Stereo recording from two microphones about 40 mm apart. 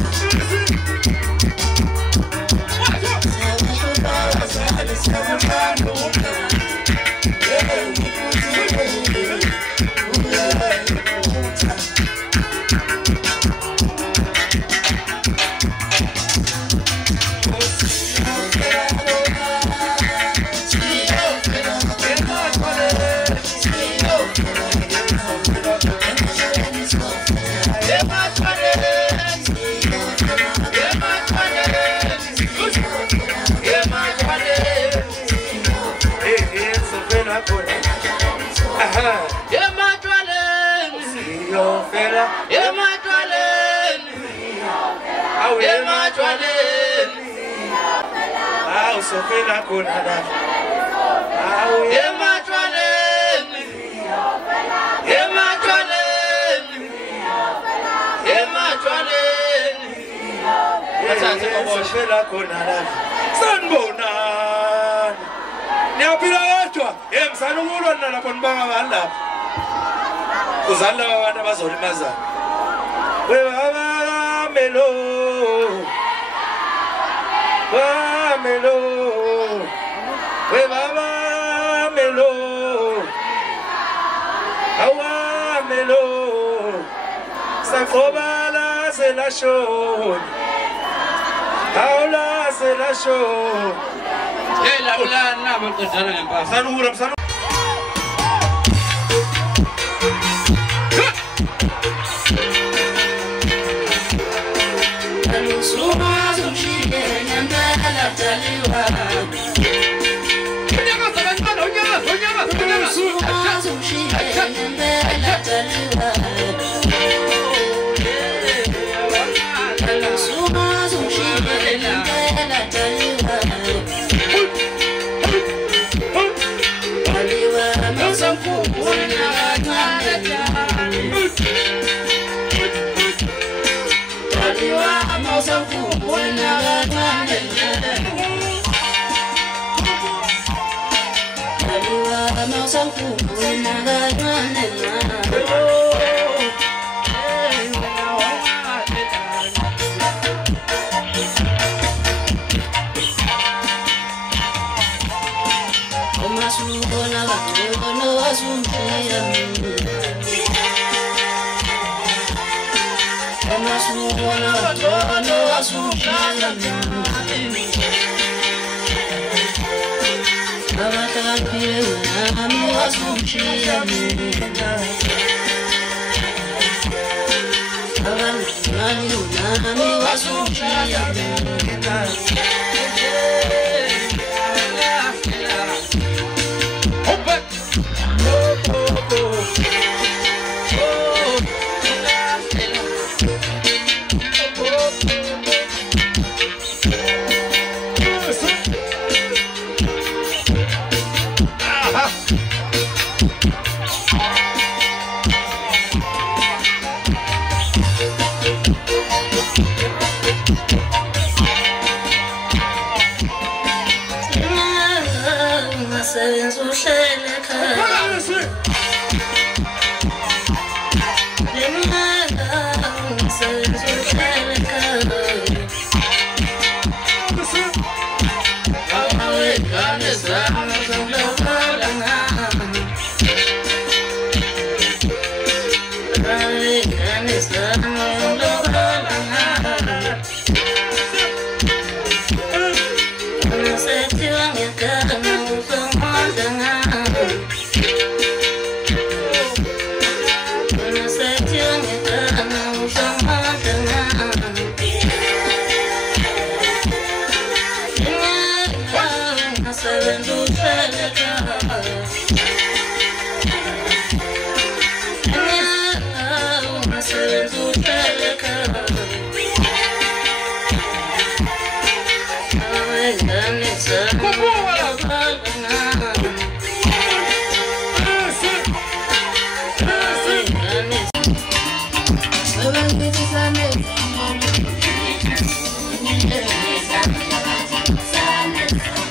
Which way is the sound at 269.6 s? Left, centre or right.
Centre.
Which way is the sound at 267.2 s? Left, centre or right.
Centre.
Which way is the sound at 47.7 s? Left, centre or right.
Left.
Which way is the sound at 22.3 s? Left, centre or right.
Centre.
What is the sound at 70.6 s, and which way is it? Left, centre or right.
Chatter, centre.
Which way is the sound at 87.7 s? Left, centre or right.
Centre.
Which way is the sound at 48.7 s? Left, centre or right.
Centre.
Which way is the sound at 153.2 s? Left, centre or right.
Left.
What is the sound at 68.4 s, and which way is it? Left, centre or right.
A man's voice, centre.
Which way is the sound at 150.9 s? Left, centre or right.
Centre.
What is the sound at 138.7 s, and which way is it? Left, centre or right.
Music, centre.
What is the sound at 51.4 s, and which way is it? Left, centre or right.
Speech, centre.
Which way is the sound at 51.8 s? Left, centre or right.
Centre.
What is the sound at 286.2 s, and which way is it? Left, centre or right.
Music, centre.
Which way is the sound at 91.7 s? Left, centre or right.
Centre.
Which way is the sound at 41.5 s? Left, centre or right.
Centre.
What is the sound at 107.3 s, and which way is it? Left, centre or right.
Music, centre.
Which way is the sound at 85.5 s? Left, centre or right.
Centre.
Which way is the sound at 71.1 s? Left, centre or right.
Centre.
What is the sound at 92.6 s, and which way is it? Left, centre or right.
Speech, centre.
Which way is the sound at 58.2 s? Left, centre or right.
Centre.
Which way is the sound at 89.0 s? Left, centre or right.
Centre.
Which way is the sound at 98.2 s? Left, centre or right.
Centre.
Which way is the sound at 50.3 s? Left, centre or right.
Left.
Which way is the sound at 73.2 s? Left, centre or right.
Centre.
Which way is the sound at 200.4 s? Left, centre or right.
Centre.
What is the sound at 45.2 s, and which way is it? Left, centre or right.
Chatter, centre.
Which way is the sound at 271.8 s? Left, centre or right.
Centre.